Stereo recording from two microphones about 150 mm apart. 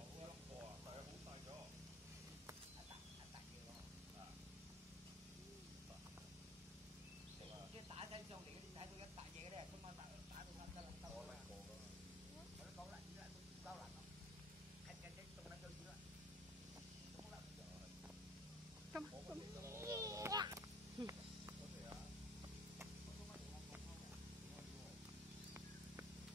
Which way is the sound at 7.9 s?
40° right (ahead or behind).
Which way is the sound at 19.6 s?
20° right (ahead or behind).